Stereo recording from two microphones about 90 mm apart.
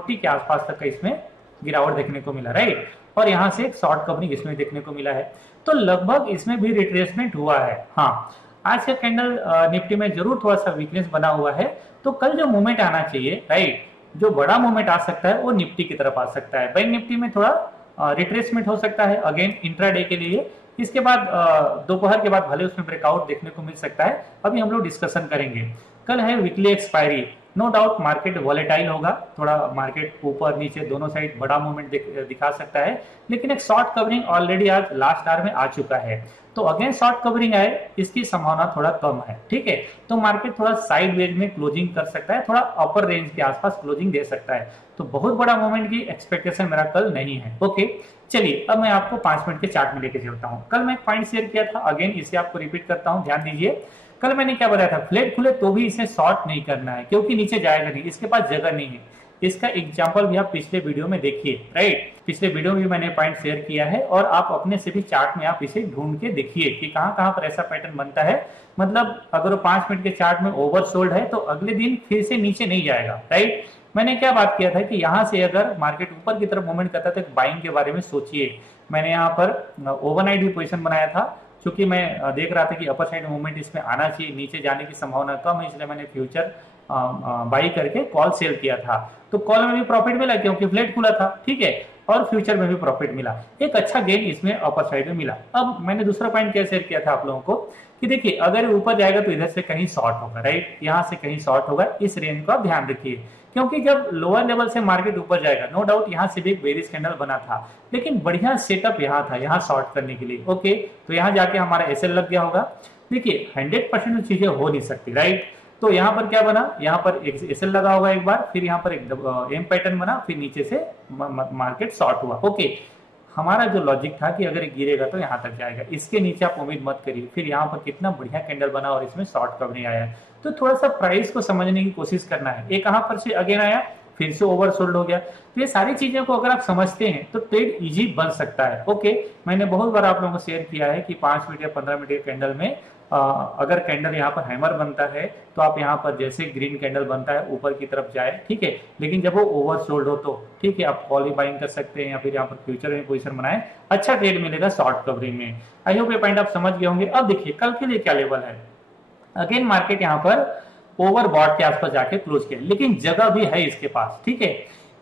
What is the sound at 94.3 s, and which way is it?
A man's voice, 15° left (ahead or behind).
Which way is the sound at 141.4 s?
15° left (ahead or behind).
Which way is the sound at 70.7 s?
15° left (ahead or behind).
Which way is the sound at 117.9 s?
20° left (ahead or behind).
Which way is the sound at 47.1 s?
15° left (ahead or behind).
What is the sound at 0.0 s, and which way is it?
A man's voice, 20° left (ahead or behind).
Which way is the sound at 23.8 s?
15° left (ahead or behind).